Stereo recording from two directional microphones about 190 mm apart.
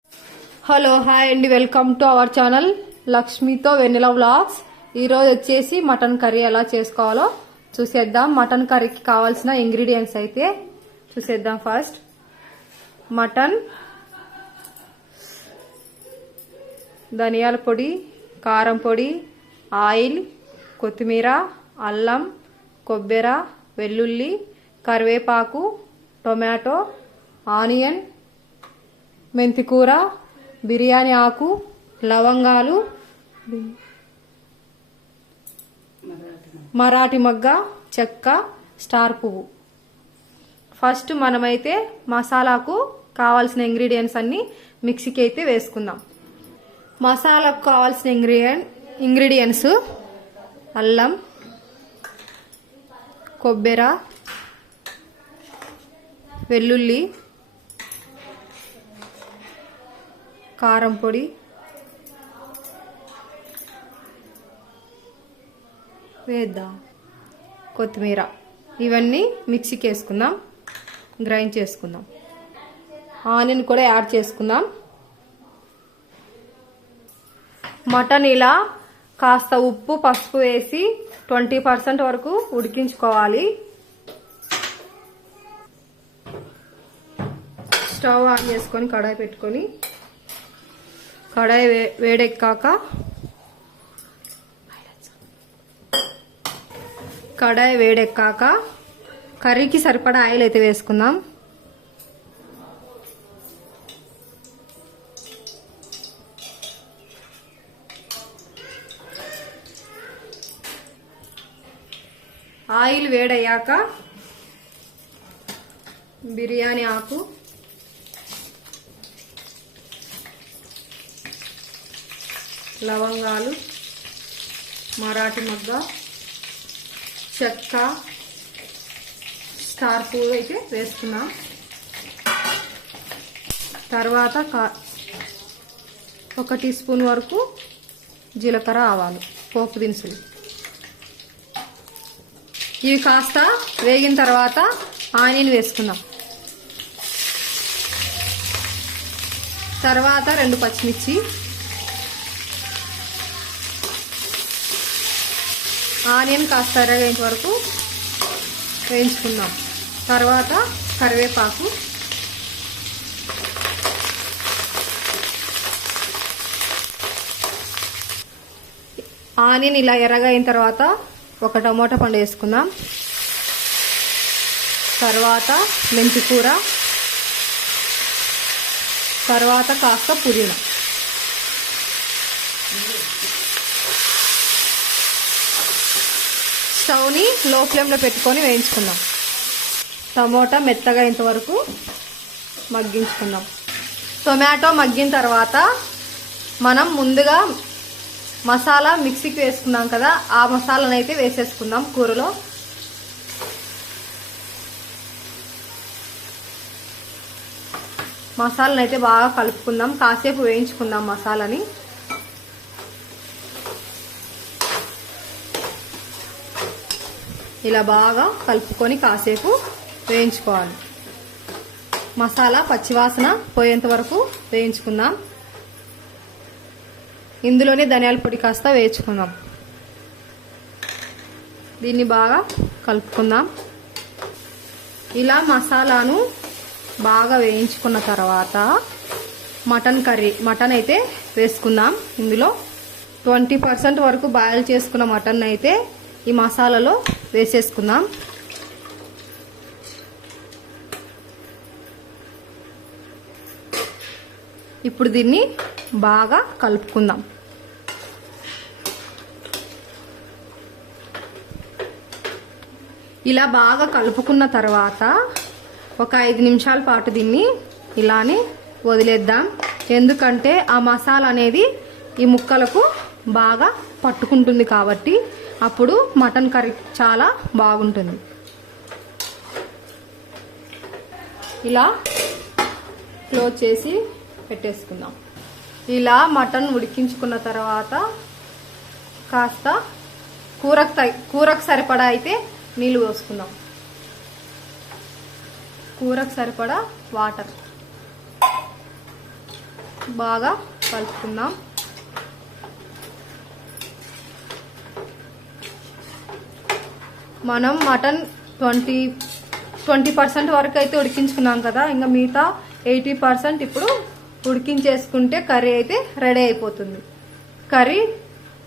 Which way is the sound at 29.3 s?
20° left (ahead or behind).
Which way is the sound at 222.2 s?
50° right (ahead or behind).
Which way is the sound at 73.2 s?
30° right (ahead or behind).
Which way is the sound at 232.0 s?
60° right (ahead or behind).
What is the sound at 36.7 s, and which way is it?
Speech, 35° left (ahead or behind).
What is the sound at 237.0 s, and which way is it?
Speech, 65° right (ahead or behind).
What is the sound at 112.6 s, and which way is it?
A woman's voice, 60° right (ahead or behind).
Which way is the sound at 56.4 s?
50° right (ahead or behind).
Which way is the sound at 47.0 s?
40° right (ahead or behind).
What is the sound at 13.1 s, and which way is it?
Speech, 10° right (ahead or behind).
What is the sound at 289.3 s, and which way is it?
A woman's voice, 5° left (ahead or behind).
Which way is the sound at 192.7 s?
40° right (ahead or behind).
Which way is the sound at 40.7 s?
Centre (ahead or behind).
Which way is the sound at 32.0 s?
40° left (ahead or behind).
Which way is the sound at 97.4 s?
60° right (ahead or behind).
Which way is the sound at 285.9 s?
Centre (ahead or behind).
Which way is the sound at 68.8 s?
45° right (ahead or behind).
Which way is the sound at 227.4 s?
45° right (ahead or behind).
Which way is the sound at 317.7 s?
Centre (ahead or behind).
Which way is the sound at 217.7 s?
45° right (ahead or behind).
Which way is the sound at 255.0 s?
60° right (ahead or behind).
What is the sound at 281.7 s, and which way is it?
Dishes, 30° right (ahead or behind).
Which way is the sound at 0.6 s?
40° right (ahead or behind).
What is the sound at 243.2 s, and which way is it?
A woman's voice, 50° right (ahead or behind).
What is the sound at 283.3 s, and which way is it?
A woman's voice, 25° right (ahead or behind).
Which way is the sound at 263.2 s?
60° right (ahead or behind).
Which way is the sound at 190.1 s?
45° right (ahead or behind).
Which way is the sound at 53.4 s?
45° right (ahead or behind).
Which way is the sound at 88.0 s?
60° right (ahead or behind).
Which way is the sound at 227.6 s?
45° right (ahead or behind).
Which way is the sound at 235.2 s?
60° right (ahead or behind).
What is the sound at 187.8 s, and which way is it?
Sizzle, 60° right (ahead or behind).